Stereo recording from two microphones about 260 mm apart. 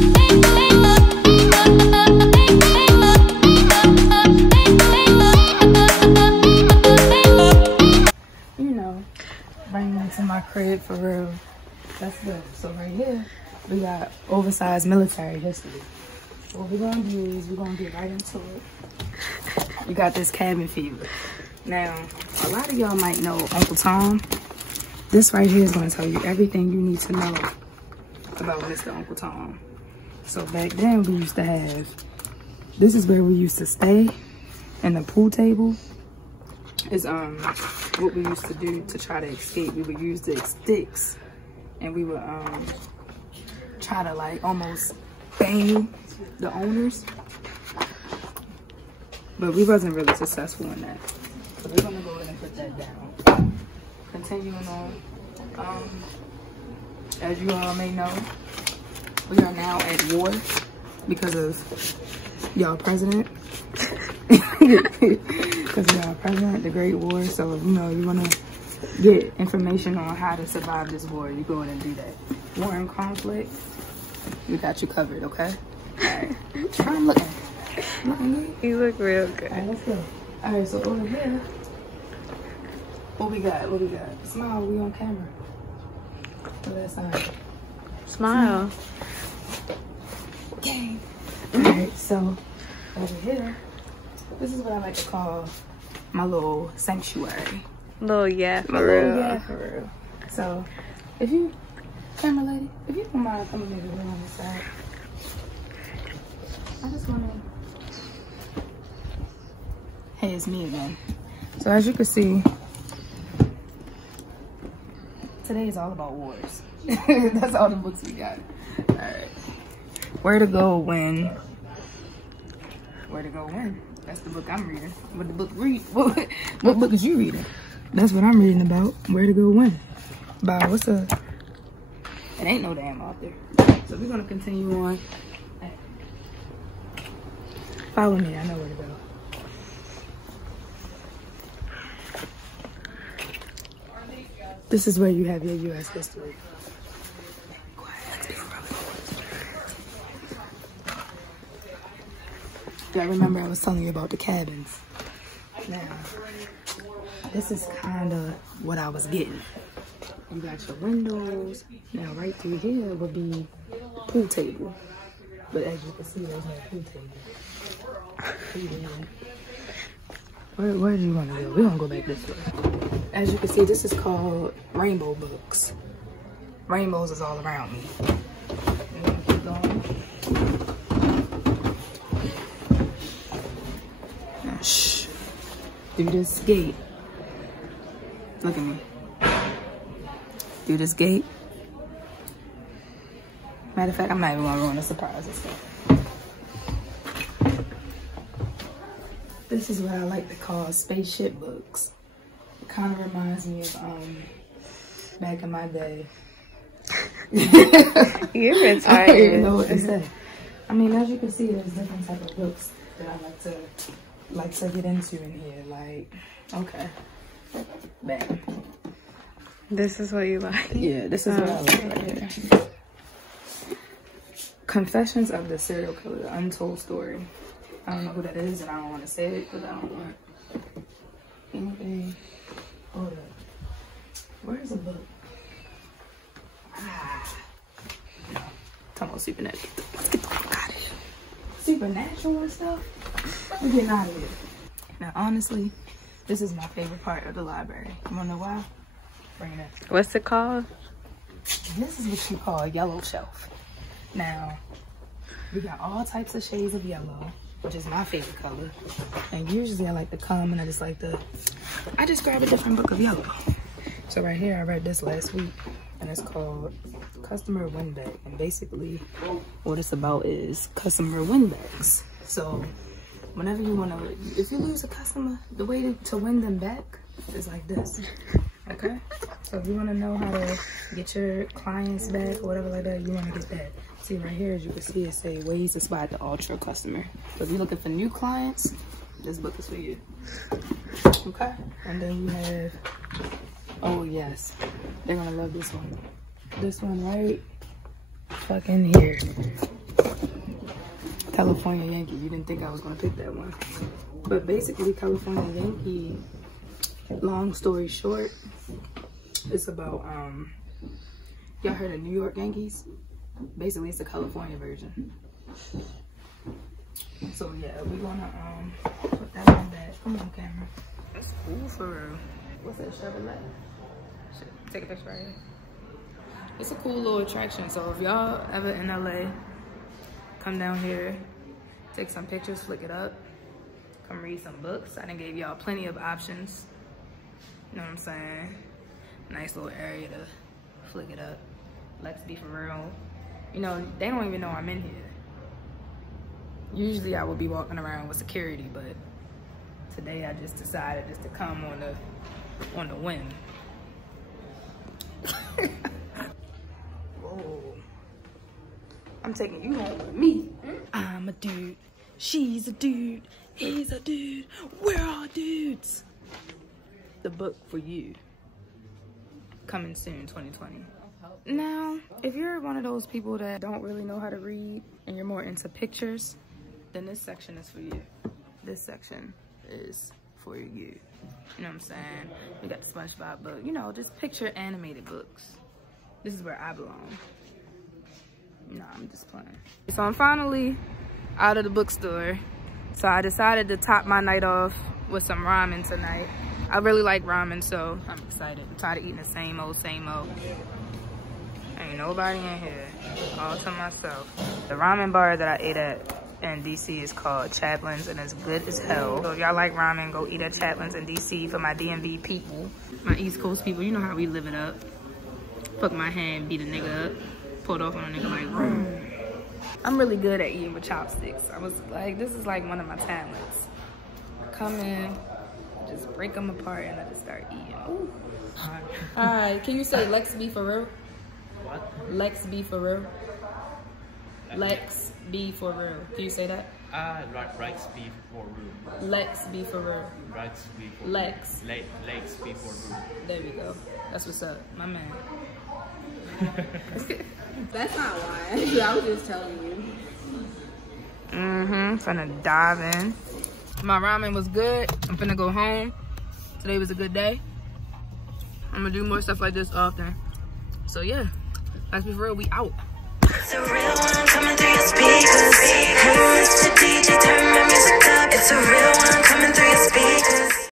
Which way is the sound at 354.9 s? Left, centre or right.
Centre.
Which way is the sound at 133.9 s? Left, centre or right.
Centre.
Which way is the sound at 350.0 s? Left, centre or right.
Centre.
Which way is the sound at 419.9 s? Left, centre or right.
Centre.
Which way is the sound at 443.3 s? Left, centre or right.
Left.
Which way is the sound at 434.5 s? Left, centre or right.
Left.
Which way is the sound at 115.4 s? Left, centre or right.
Centre.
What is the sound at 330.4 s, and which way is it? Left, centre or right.
Speech, centre.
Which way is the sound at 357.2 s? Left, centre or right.
Centre.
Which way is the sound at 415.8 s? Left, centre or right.
Centre.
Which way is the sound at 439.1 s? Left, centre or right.
Left.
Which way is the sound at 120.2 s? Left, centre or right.
Centre.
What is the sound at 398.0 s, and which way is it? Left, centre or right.
Speech, centre.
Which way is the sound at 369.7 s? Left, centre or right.
Centre.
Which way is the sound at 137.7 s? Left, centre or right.
Centre.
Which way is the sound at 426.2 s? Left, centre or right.
Centre.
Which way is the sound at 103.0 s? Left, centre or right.
Centre.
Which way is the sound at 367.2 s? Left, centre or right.
Centre.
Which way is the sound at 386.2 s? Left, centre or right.
Centre.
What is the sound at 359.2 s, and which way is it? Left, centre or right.
A woman's voice, centre.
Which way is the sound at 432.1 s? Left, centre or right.
Left.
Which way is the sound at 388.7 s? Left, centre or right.
Centre.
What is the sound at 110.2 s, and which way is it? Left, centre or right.
A woman's voice, centre.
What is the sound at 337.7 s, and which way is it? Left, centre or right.
Speech, centre.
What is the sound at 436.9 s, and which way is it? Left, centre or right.
A man's voice, centre.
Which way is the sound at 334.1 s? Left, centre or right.
Centre.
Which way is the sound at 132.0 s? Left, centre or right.
Centre.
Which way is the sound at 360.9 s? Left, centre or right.
Centre.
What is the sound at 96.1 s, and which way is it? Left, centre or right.
A woman's voice, centre.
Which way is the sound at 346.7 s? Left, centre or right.
Centre.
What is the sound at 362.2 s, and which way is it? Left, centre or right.
Speech, centre.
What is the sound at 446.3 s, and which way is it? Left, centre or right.
Speech, centre.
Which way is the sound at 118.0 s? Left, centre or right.
Centre.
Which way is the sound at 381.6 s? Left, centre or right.
Centre.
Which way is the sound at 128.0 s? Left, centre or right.
Right.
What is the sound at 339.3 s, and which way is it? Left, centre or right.
Speech, centre.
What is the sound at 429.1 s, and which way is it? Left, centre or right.
A woman's voice, left.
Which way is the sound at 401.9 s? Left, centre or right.
Centre.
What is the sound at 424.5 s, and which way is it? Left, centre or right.
A man's voice, centre.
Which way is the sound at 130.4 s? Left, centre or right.
Centre.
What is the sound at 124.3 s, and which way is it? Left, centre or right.
Speech, centre.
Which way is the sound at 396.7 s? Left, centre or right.
Centre.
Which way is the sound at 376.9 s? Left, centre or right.
Centre.